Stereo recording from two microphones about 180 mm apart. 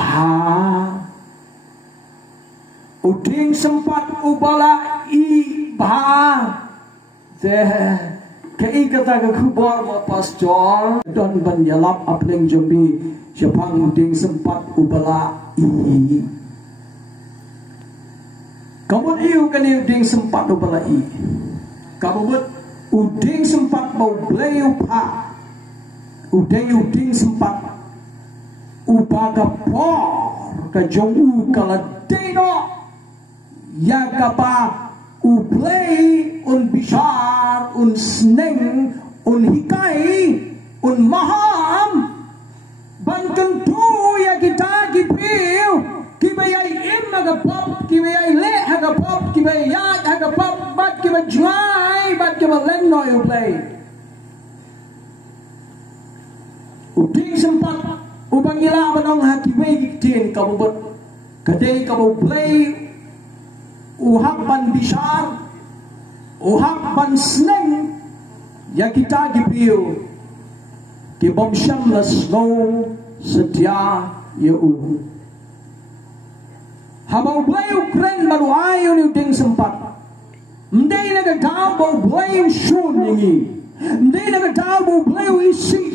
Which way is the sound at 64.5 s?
15° right (ahead or behind).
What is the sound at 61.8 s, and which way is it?
Speech, 15° right (ahead or behind).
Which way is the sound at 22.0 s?
15° right (ahead or behind).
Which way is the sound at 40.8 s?
15° right (ahead or behind).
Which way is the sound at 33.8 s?
20° right (ahead or behind).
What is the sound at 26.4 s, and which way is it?
Speech, 15° right (ahead or behind).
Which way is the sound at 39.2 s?
15° right (ahead or behind).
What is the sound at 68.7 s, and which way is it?
A man's voice, 15° right (ahead or behind).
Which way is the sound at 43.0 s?
15° right (ahead or behind).